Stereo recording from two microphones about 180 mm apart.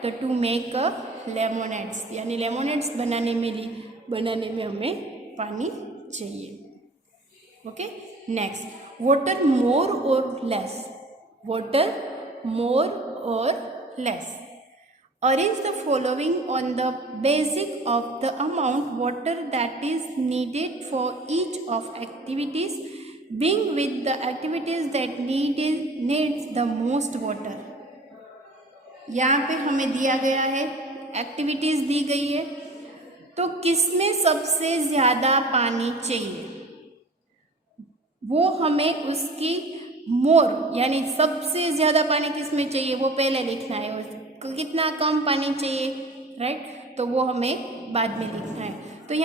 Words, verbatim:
तो to make a लेमोनेड्स यानी लेमोनेड्स बनाने में ली बनाने में हमें पानी चाहिए। ओके, नेक्स्ट, वाटर मोर और लेस, वाटर मोर और less. Arrange the following on the basis of the amount water that is needed for each of activities, being with the activities that needed needs the most water। यहाँ पे हमें दिया गया है, activities दी गई है, तो किसमें सबसे ज़्यादा पानी चाहिए वो हमें उसकी मोर यानी सबसे ज़्यादा पानी किसमें चाहिए वो पहले लिखना है, कितना कम पानी चाहिए, राइट, तो वो हमें बाद में लिखना है। तो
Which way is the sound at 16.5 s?
40° right (ahead or behind).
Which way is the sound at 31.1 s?
40° right (ahead or behind).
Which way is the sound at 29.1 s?
40° right (ahead or behind).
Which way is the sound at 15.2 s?
40° right (ahead or behind).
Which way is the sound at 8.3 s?
40° right (ahead or behind).